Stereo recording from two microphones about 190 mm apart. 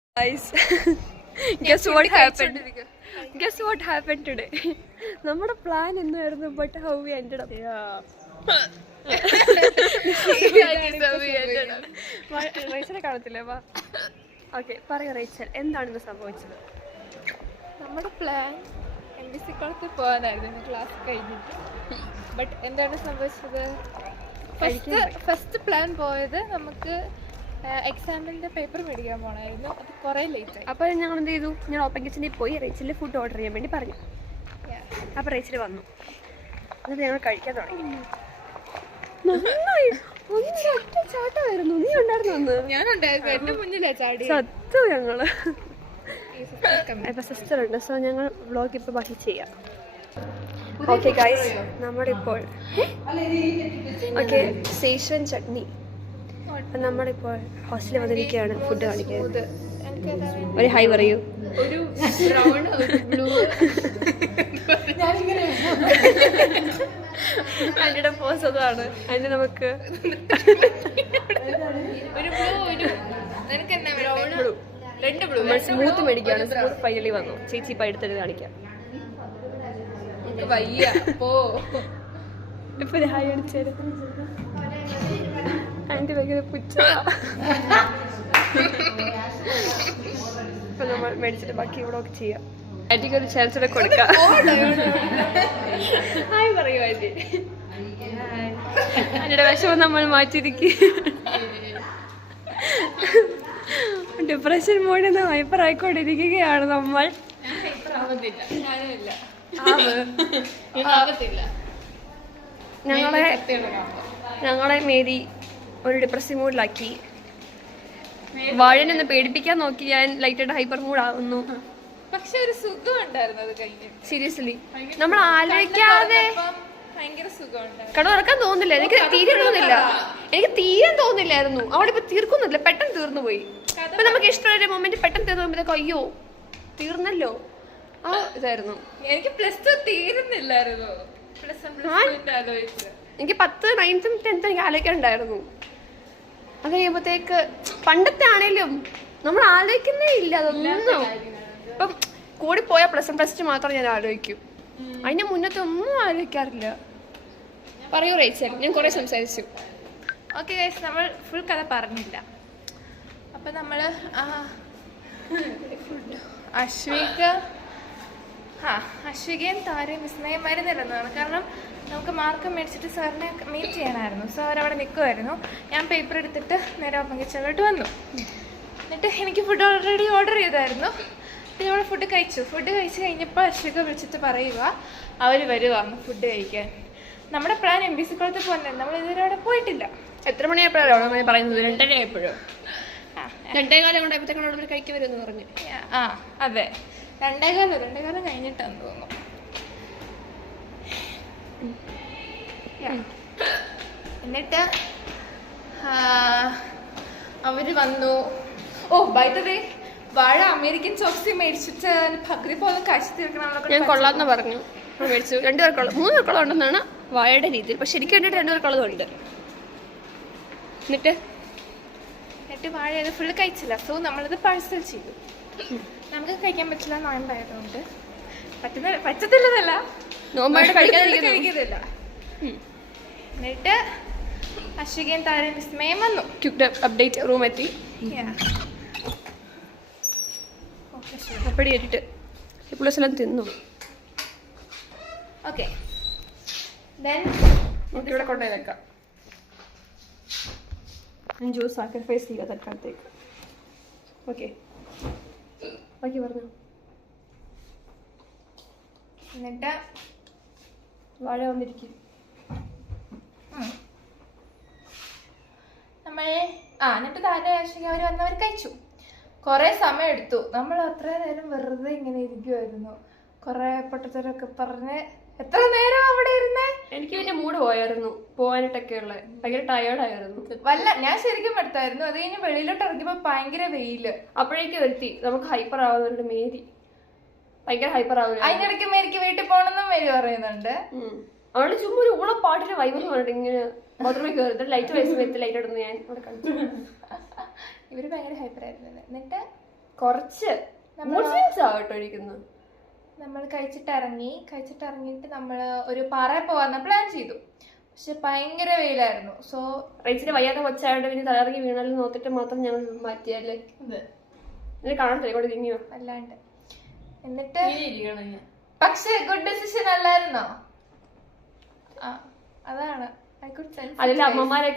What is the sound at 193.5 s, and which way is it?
A woman's voice, 50° right (ahead or behind).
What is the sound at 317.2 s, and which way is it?
A woman's voice, 20° right (ahead or behind).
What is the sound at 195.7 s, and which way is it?
A woman's voice, centre (ahead or behind).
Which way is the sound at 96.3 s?
40° left (ahead or behind).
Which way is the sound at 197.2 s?
20° left (ahead or behind).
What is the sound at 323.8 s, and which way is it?
A woman's voice, 10° left (ahead or behind).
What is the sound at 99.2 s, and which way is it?
A woman's voice, 10° right (ahead or behind).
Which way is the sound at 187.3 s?
5° right (ahead or behind).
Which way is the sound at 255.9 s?
10° left (ahead or behind).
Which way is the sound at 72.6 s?
30° left (ahead or behind).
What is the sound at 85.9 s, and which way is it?
A woman's voice, 15° right (ahead or behind).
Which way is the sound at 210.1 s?
20° left (ahead or behind).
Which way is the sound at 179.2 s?
5° right (ahead or behind).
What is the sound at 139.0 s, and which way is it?
A woman's voice, 20° left (ahead or behind).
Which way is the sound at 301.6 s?
10° left (ahead or behind).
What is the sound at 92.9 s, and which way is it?
A woman's voice, 20° right (ahead or behind).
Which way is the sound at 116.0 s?
10° right (ahead or behind).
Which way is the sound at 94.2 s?
45° right (ahead or behind).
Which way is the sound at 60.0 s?
35° left (ahead or behind).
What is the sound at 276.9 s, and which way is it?
A woman's voice, 10° left (ahead or behind).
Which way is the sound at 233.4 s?
5° left (ahead or behind).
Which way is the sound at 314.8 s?
10° left (ahead or behind).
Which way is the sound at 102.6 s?
5° right (ahead or behind).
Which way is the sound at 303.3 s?
20° right (ahead or behind).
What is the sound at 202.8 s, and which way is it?
Speech, 15° left (ahead or behind).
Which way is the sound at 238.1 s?
10° right (ahead or behind).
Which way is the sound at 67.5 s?
5° right (ahead or behind).